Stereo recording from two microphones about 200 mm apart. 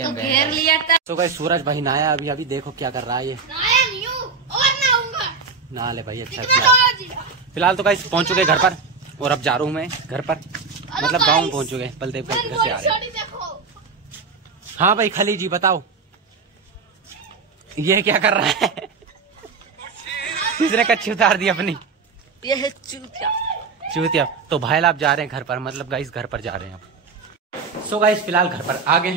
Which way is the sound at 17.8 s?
15° right (ahead or behind).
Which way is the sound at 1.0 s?
15° right (ahead or behind).